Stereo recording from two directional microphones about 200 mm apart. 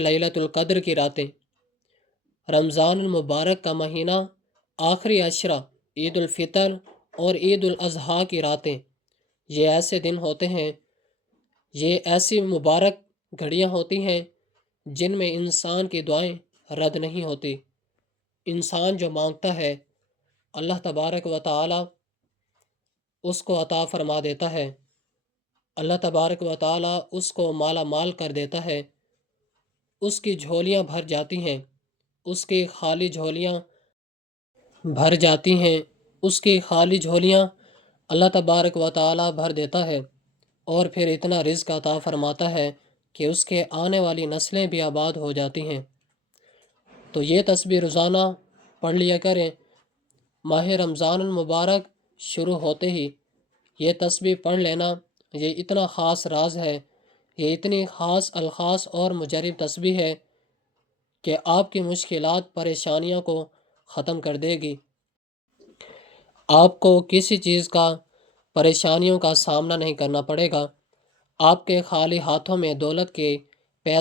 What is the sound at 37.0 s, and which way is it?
Speech, 30° left (ahead or behind).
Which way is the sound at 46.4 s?
25° left (ahead or behind).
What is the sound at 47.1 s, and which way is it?
Speech, 25° left (ahead or behind).